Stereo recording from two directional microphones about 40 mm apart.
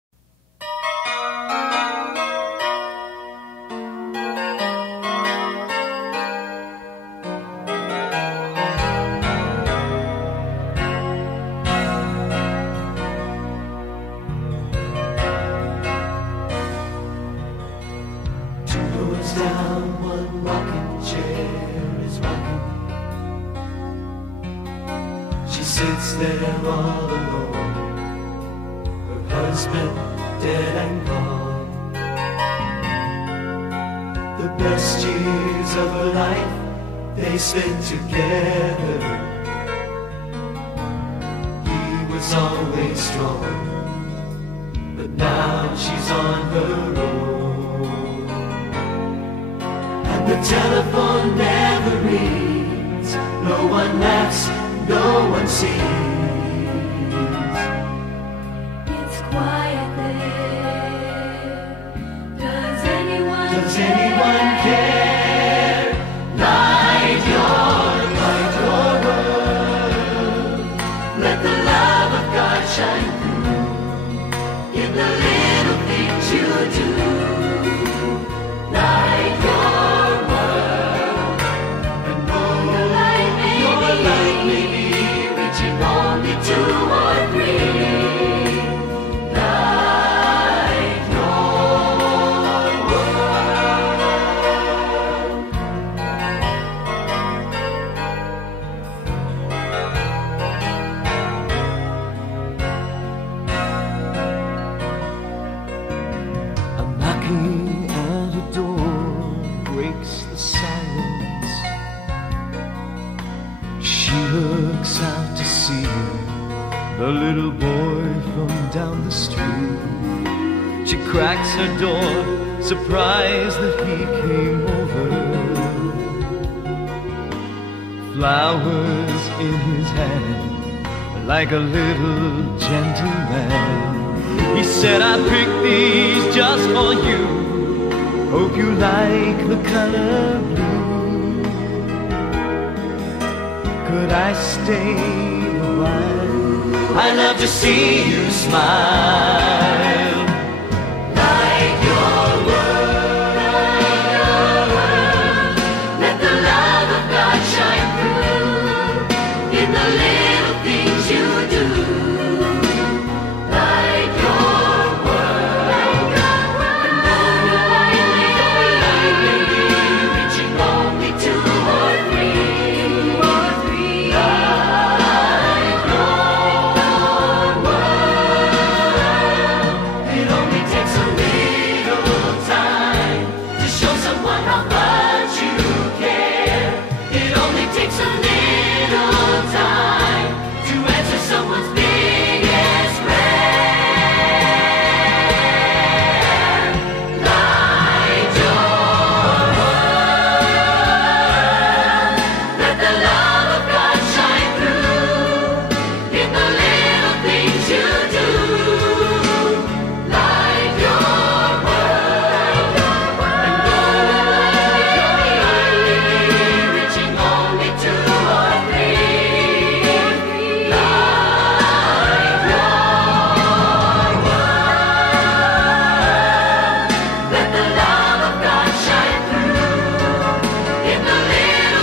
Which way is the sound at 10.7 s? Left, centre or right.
Right.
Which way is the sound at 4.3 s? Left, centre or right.
Right.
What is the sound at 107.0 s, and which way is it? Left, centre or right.
Music, right.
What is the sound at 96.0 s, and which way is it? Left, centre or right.
Music, right.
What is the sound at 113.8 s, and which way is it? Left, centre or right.
Music, right.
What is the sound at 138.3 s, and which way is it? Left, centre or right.
Music, right.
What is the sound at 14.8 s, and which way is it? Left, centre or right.
Music, right.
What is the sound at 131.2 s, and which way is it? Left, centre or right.
Music, right.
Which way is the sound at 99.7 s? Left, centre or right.
Right.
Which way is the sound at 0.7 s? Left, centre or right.
Right.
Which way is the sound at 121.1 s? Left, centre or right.
Right.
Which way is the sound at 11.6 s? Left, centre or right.
Right.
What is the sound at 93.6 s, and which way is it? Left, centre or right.
Music, right.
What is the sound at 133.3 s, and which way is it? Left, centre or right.
Music, right.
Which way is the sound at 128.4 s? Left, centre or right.
Right.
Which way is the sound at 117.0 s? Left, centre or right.
Right.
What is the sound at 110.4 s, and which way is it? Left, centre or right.
Music, right.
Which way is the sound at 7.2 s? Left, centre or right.
Right.